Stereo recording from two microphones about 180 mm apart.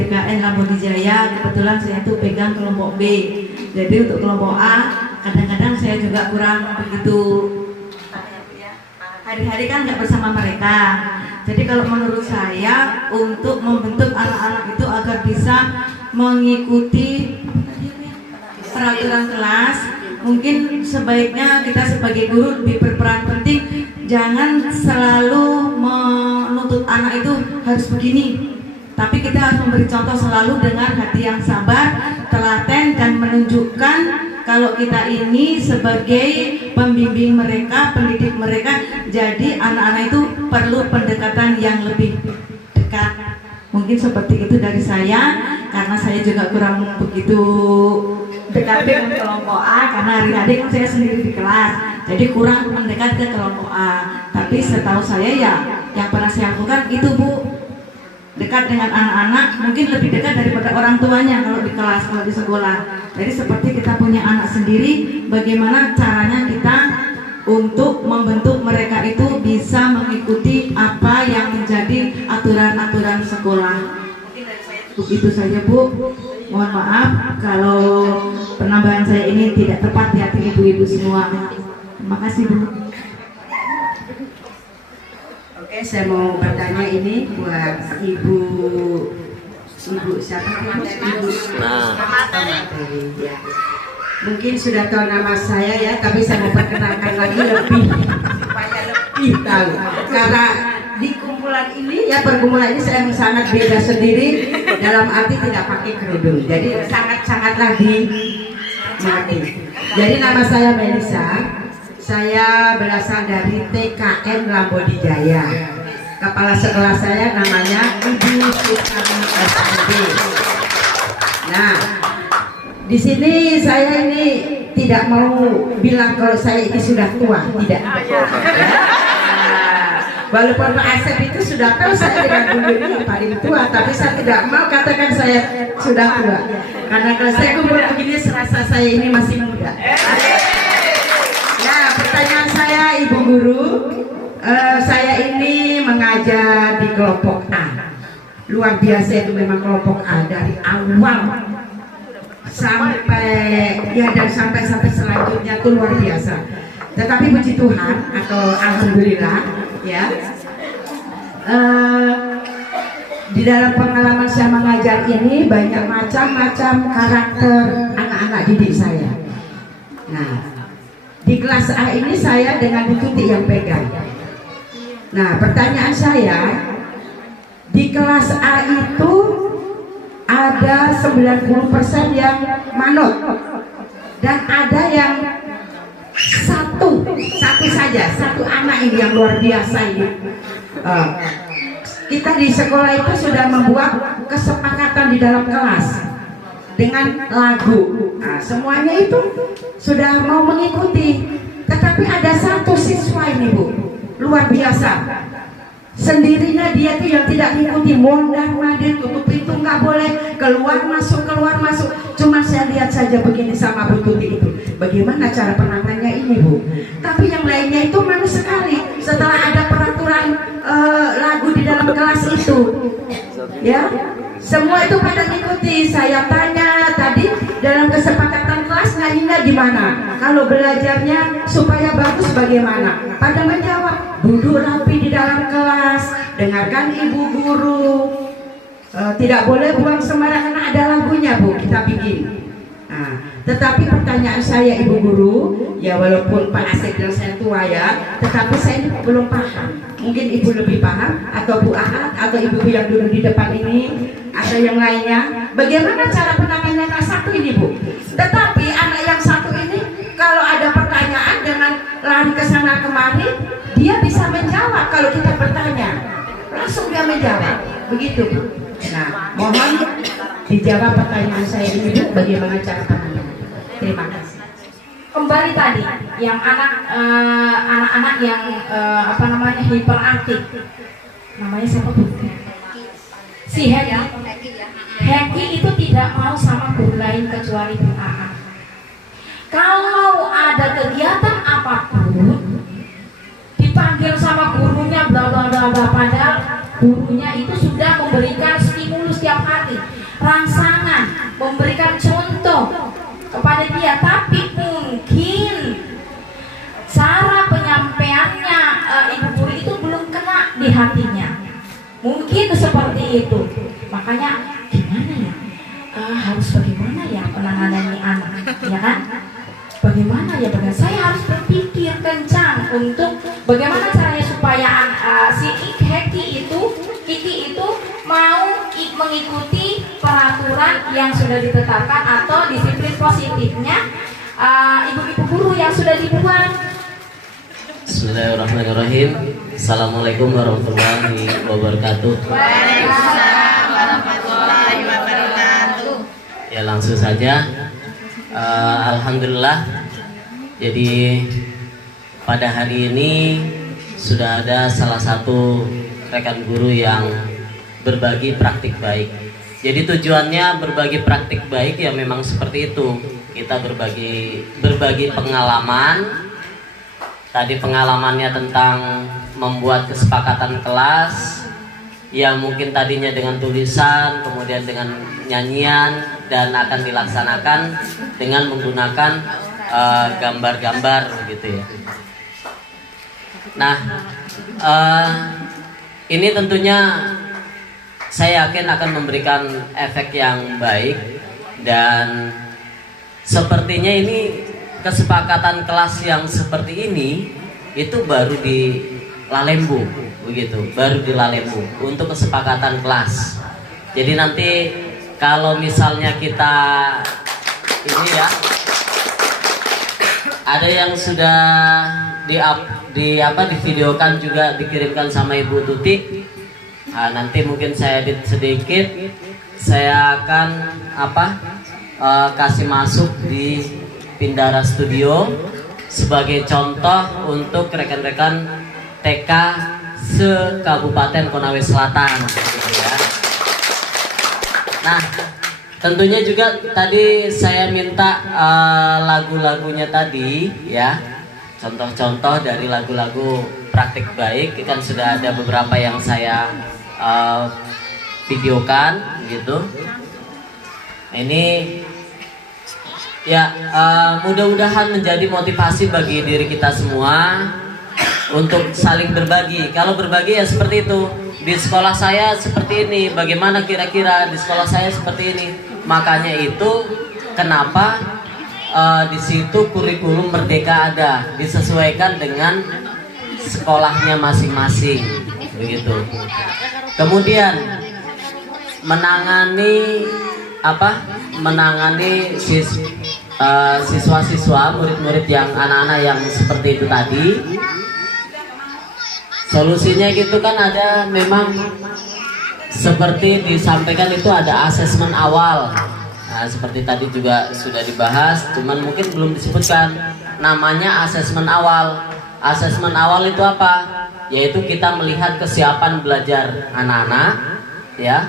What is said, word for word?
P K N Lampu Jaya, kebetulan saya itu pegang kelompok B. Jadi untuk kelompok A, kadang-kadang saya juga kurang begitu. Hari-hari kan nggak bersama mereka. Jadi kalau menurut saya untuk membentuk anak-anak itu agar bisa mengikuti peraturan kelas, mungkin sebaiknya kita sebagai guru lebih berperan penting. Jangan selalu menuntut anak itu harus begini, tapi kita harus memberi contoh selalu dengan hati yang sabar, telaten, dan menunjukkan kalau kita ini sebagai pembimbing mereka, pendidik mereka. Jadi anak-anak itu perlu pendekatan yang lebih dekat. Mungkin seperti itu dari saya, karena saya juga kurang begitu dekat dengan kelompok A, karena hari-hari kan saya sendiri di kelas, jadi kurang mendekat ke kelompok A. Tapi setahu saya ya, yang pernah saya lakukan itu Bu, dekat dengan anak-anak, mungkin lebih dekat daripada orang tuanya kalau di kelas, kalau di sekolah. Jadi seperti kita punya anak sendiri, bagaimana caranya kita untuk membentuk mereka itu bisa mengikuti apa yang menjadi aturan-aturan sekolah. Mungkin dari saya itu saja Bu. Mohon maaf kalau penambahan saya ini tidak tepat di hati ibu-ibu semua. Terima kasih Bu. Oke, saya mau bertanya ini buat Ibu Ibu siapa? Ibu Materi. Ya. Mungkin sudah tahu nama saya ya, tapi saya mau perkenalkan lagi lebih supaya lebih tahu. Karena di kumpulan ini ya, perkumpulan ini saya sangat beda sendiri dalam arti tidak pakai kerudung. Jadi sangat-sangatlah dimengerti. Jadi nama saya Melisa. Saya berasal dari T K N Lampu Jaya. Kepala sekolah saya namanya Ibu Sukarno S M D. Nah, di sini saya ini tidak mau bilang kalau saya ini sudah tua, tidak. Walaupun Pak Asep itu sudah tahu saya dengan dulu ini paling tua, tapi saya tidak mau katakan saya sudah tua. Karena kalau saya kumpul begini serasa saya ini masih muda. Nah, pertanyaan saya Ibu Guru, uh, saya ini mengajar di kelompok A. Luar biasa itu memang kelompok A dari awal sampai ya dan sampai sampai selanjutnya itu luar biasa. Tetapi puji Tuhan atau alhamdulillah ya, uh, di dalam pengalaman saya mengajar ini banyak macam-macam karakter anak-anak didik saya. Nah, di kelas A ini saya dengan Bu Tuti yang pegang. Nah, pertanyaan saya, di kelas A itu ada sembilan puluh persen yang manut dan ada yang satu satu saja satu anak ini yang luar biasa ini. Uh, kita di sekolah itu sudah membuat kesepakatan di dalam kelas dengan lagu. Nah, semuanya itu sudah mau mengikuti, tetapi ada satu siswa ini Bu, luar biasa. Sendirinya dia tuh yang tidak mengikuti, mondar-mandir, tutup pintu nggak boleh, keluar masuk keluar masuk. Cuma saya lihat saja begini sama Bu Tuti itu, bagaimana cara penanganannya ini Bu. Tapi yang lainnya itu manis sekali. Setelah ada peraturan uh, lagu di dalam kelas itu, ya, semua itu pada mengikuti. Saya tanya tadi dalam kesepakatan kelas nyanyinya gimana? Kalau belajarnya supaya bagus bagaimana? Pada menjawab, duduk rapi di dalam kelas, dengarkan ibu guru, e, tidak boleh buang sembarangan, ada lagunya Bu, kita bikin. Nah, tetapi pertanyaan saya Ibu Guru, ya walaupun Pak Asep bilang saya tua ya, tetapi saya belum paham. Mungkin Ibu lebih paham, atau Bu Ahad, atau Ibu yang dulu di depan ini, atau yang lainnya. Bagaimana cara penanganannya yang satu ini Bu? Tetapi anak yang satu ini, kalau ada pertanyaan dengan lari ke sana kemari, dia bisa menjawab kalau kita bertanya. langsung dia menjawab begitu Bu. Nah, mohon dijawab pertanyaan saya ini Bu, bagaimana cara pandangan. Terima kasih. Kembali tadi yang anak uh, anak-anak yang uh, apa namanya hiperaktif, namanya siapa Bu? Si Heki. Heki itu tidak mau sama guru lain kecuali Bu Aa. Kalau ada kegiatan apapun dipanggil sama gurunya bla bla bla bla, padahal gurunya itu sudah memberikan stimulus setiap hari, rangsangan, memberikan contoh kepada dia, tapi mungkin cara penyampaiannya uh, ibu guru itu belum kena di hatinya, mungkin seperti itu. Makanya gimana ya, uh, harus bagaimana ya penanganan anak, ya kan? Bagaimana ya, bagaimana saya harus berpikir kencang untuk bagaimana caranya supaya uh, si Heki itu, Kiki itu mau mengikuti peraturan yang sudah ditetapkan atau disiplin positifnya ibu-ibu uh, guru yang sudah dibuat. Bismillahirrahmanirrahim. Assalamualaikum warahmatullahi wabarakatuh. Waalaikumsalam warahmatullahi wabarakatuh. Ya langsung saja. Uh, Alhamdulillah. Jadi pada hari ini sudah ada salah satu rekan guru yang berbagi praktik baik. Jadi tujuannya berbagi praktik baik ya memang seperti itu. Kita berbagi berbagi pengalaman. Tadi pengalamannya tentang membuat kesepakatan kelas yang mungkin tadinya dengan tulisan, kemudian dengan nyanyian, dan akan dilaksanakan dengan menggunakan uh, gambar-gambar gitu ya. Nah, uh, ini tentunya saya yakin akan memberikan efek yang baik, dan sepertinya ini kesepakatan kelas yang seperti ini itu baru di Lalembu begitu, baru di Lalembu untuk kesepakatan kelas. Jadi nanti kalau misalnya kita ini ya, ada yang sudah di up, di apa divideokan juga dikirimkan sama Ibu Tuti. Nah, nanti mungkin saya edit sedikit, saya akan apa uh, kasih masuk di Pindara Studio sebagai contoh untuk rekan-rekan T K se-Kabupaten Konawe Selatan gitu ya. Nah, tentunya juga tadi saya minta uh, lagu-lagunya tadi ya, contoh-contoh dari lagu-lagu praktik baik, kan sudah ada beberapa yang saya uh, videokan gitu. Ini ya uh, mudah-mudahan menjadi motivasi bagi diri kita semua untuk saling berbagi. Kalau berbagi ya seperti itu. Di sekolah saya seperti ini, bagaimana kira-kira di sekolah saya seperti ini. Makanya itu kenapa uh, di situ kurikulum Merdeka ada, disesuaikan dengan sekolahnya masing-masing begitu. Kemudian menangani apa? Menangani sis, uh, siswa-siswa, murid-murid yang anak-anak yang seperti itu tadi. Solusinya gitu kan ada, memang seperti disampaikan itu ada asesmen awal. Nah, seperti tadi juga sudah dibahas, cuman mungkin belum disebutkan namanya asesmen awal. Asesmen awal itu apa? Yaitu kita melihat kesiapan belajar anak-anak, ya.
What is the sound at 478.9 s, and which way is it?
Speech, 15° right (ahead or behind).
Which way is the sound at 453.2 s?
15° right (ahead or behind).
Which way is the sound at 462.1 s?
5° right (ahead or behind).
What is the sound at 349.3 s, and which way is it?
Speech, 10° right (ahead or behind).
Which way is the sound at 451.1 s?
15° right (ahead or behind).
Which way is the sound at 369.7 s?
15° right (ahead or behind).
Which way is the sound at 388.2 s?
10° right (ahead or behind).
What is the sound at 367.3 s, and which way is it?
Speech, 10° right (ahead or behind).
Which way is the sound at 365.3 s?
10° right (ahead or behind).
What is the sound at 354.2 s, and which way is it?
Speech, 15° right (ahead or behind).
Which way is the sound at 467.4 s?
15° right (ahead or behind).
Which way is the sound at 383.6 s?
10° right (ahead or behind).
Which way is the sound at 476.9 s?
20° right (ahead or behind).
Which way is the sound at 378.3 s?
10° right (ahead or behind).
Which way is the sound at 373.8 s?
10° right (ahead or behind).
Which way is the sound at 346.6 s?
10° right (ahead or behind).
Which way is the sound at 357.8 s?
15° right (ahead or behind).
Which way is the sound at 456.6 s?
5° right (ahead or behind).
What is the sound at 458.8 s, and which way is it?
A man's voice, 15° right (ahead or behind).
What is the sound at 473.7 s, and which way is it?
A woman's voice, 15° right (ahead or behind).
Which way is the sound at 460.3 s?
10° right (ahead or behind).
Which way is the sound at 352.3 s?
10° right (ahead or behind).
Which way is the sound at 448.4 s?
5° right (ahead or behind).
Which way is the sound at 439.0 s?
20° right (ahead or behind).